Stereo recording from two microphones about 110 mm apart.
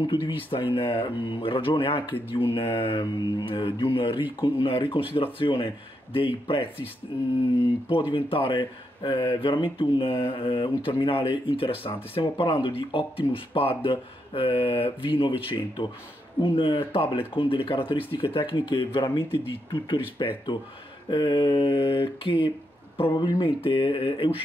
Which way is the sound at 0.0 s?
50° left (ahead or behind).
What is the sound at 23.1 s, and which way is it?
Speech, 40° left (ahead or behind).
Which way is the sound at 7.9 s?
55° left (ahead or behind).